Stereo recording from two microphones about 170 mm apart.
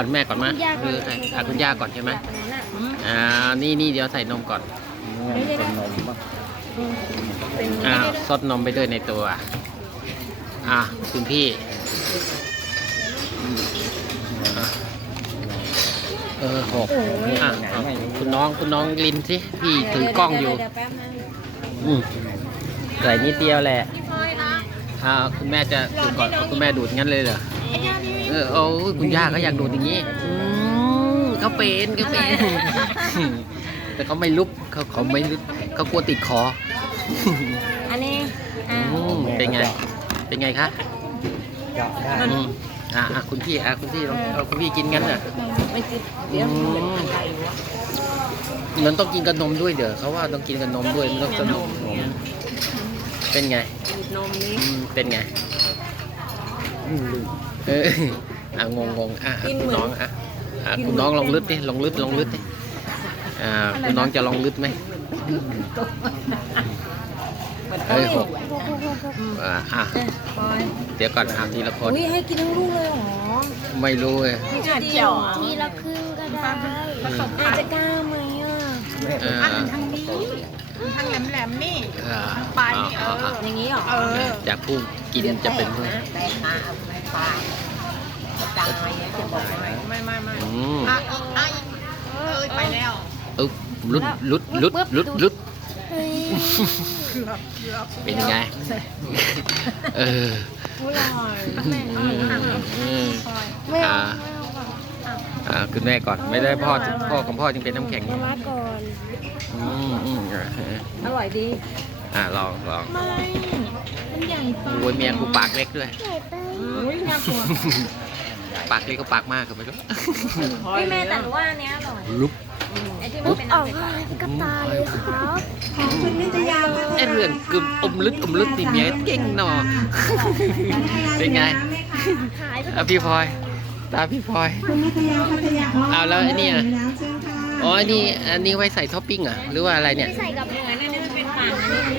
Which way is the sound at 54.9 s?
15° left (ahead or behind).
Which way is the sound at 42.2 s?
25° left (ahead or behind).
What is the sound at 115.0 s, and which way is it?
Speech, 5° left (ahead or behind).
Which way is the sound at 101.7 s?
5° left (ahead or behind).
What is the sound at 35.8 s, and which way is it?
Speech, 15° left (ahead or behind).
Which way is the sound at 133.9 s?
20° left (ahead or behind).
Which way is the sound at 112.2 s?
15° left (ahead or behind).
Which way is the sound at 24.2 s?
25° left (ahead or behind).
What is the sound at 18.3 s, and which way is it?
Speech, 10° right (ahead or behind).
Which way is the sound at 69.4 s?
10° left (ahead or behind).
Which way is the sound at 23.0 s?
15° left (ahead or behind).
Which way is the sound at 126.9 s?
10° right (ahead or behind).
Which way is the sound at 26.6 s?
5° left (ahead or behind).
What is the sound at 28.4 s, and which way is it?
Speech, 5° left (ahead or behind).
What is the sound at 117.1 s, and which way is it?
Speech, 10° left (ahead or behind).